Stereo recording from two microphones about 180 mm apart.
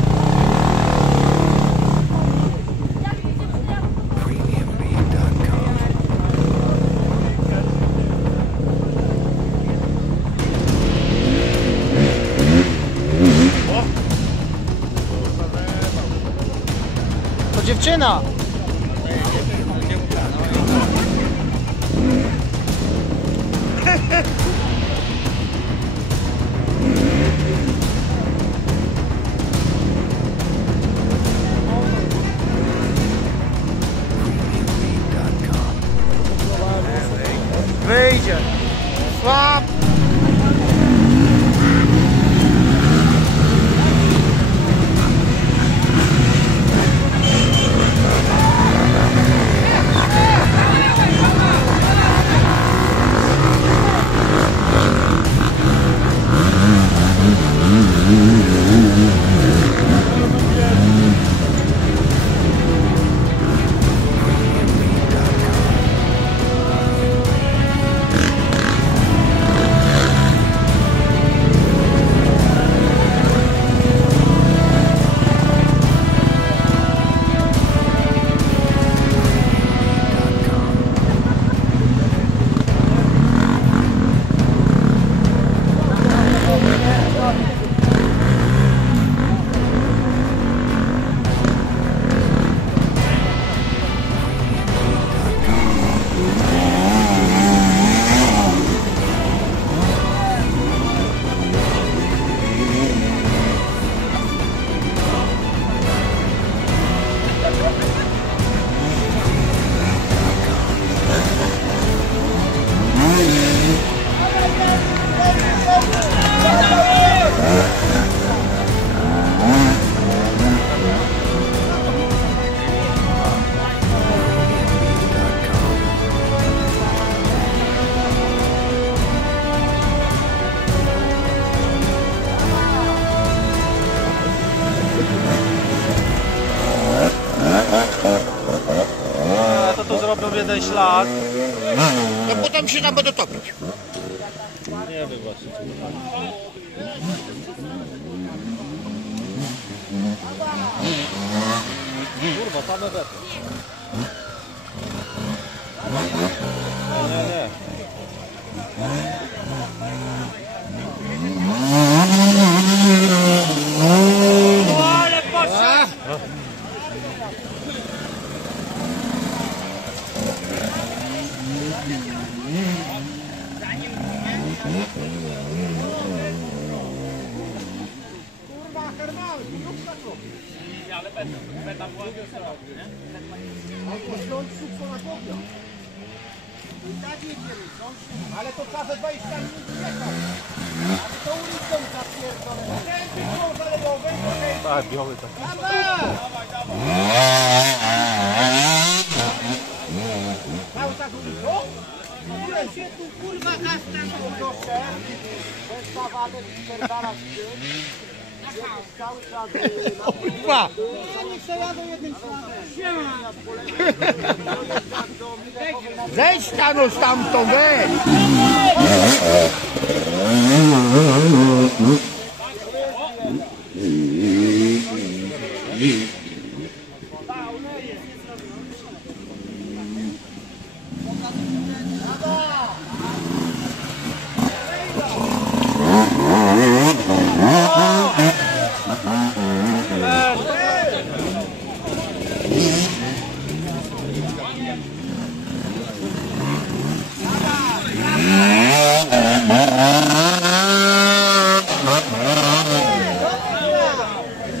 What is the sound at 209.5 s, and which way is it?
Speech, 35° right (ahead or behind).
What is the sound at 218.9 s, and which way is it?
Vehicle, 15° left (ahead or behind).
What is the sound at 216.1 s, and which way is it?
Speech, 30° left (ahead or behind).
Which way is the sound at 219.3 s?
10° right (ahead or behind).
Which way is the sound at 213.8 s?
40° right (ahead or behind).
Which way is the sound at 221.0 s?
20° right (ahead or behind).